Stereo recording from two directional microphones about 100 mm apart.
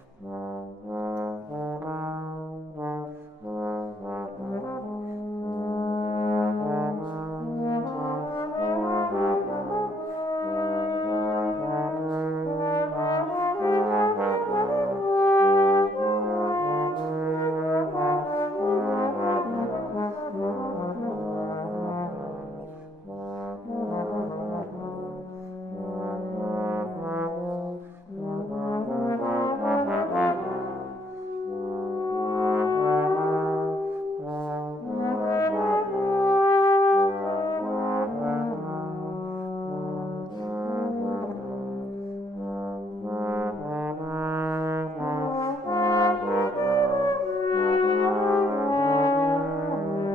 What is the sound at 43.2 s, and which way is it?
Brass instrument, 25° right (ahead or behind).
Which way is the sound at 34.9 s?
35° left (ahead or behind).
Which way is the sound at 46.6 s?
30° left (ahead or behind).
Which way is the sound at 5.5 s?
40° left (ahead or behind).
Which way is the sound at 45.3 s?
35° left (ahead or behind).